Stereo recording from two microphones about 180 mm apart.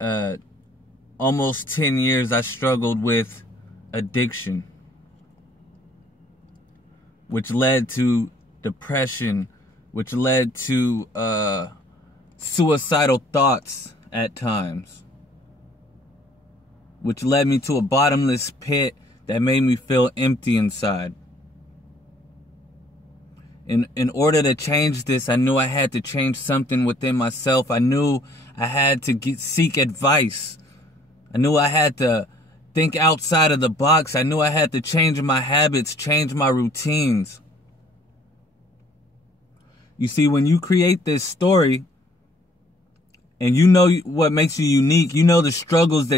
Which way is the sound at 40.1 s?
20° left (ahead or behind).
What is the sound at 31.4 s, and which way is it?
Speech, 20° left (ahead or behind).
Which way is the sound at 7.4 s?
10° left (ahead or behind).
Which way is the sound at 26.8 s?
25° left (ahead or behind).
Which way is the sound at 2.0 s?
10° left (ahead or behind).